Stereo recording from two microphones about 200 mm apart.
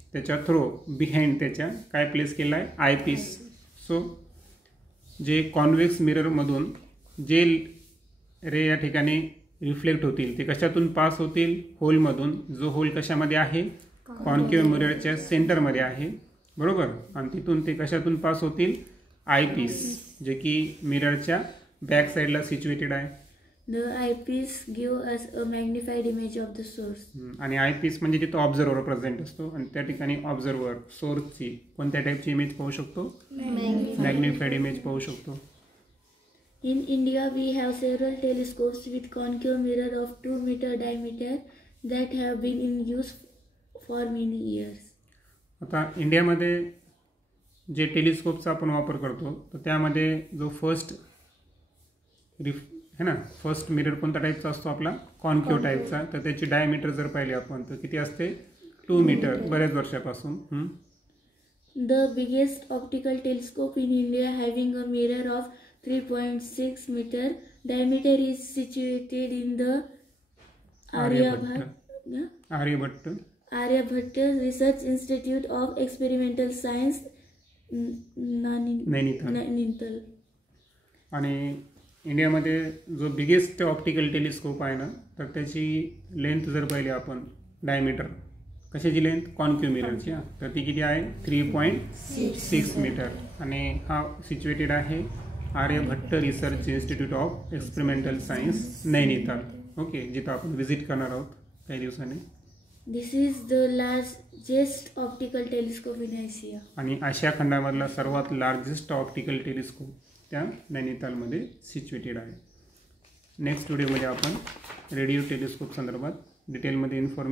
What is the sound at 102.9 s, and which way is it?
Speech, 50° left (ahead or behind).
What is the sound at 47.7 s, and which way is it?
Speech, 10° left (ahead or behind).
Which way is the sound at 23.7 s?
55° left (ahead or behind).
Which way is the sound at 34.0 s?
10° left (ahead or behind).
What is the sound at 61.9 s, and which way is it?
Speech, 50° left (ahead or behind).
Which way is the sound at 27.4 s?
5° left (ahead or behind).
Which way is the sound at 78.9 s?
10° left (ahead or behind).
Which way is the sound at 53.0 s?
10° left (ahead or behind).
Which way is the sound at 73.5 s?
50° left (ahead or behind).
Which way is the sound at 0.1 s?
10° left (ahead or behind).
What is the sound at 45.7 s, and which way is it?
Speech, 10° left (ahead or behind).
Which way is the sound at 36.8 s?
50° left (ahead or behind).